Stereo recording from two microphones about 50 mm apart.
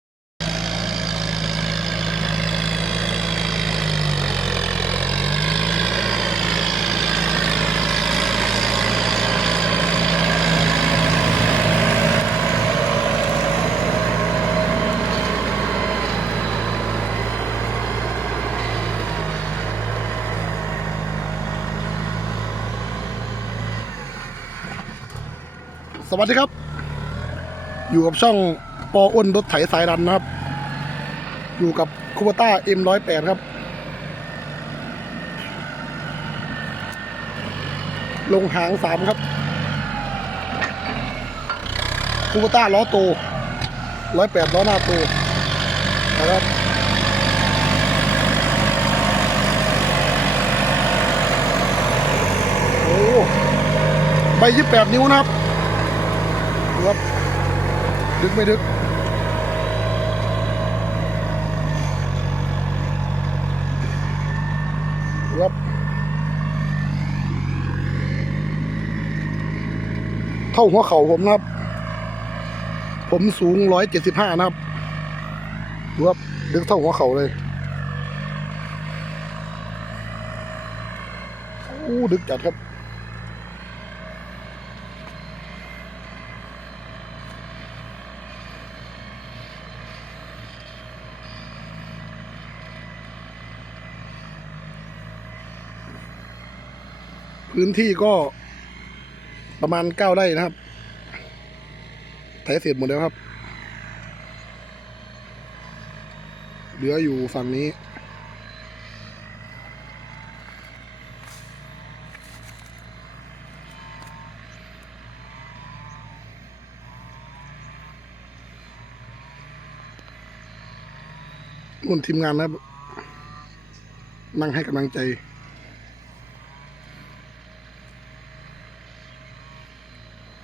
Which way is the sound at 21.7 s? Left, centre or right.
Left.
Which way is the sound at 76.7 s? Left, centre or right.
Centre.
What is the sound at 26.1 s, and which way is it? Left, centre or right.
Speech, left.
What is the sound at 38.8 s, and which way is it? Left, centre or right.
Vehicle, left.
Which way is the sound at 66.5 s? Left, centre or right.
Centre.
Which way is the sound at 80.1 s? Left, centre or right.
Left.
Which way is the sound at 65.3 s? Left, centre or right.
Left.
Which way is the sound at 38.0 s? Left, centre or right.
Centre.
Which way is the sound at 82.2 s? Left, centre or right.
Left.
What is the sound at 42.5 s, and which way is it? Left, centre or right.
Speech, centre.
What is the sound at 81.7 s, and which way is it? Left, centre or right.
Wild animals, left.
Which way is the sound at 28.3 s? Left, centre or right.
Left.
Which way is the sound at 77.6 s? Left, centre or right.
Left.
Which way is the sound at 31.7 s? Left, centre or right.
Left.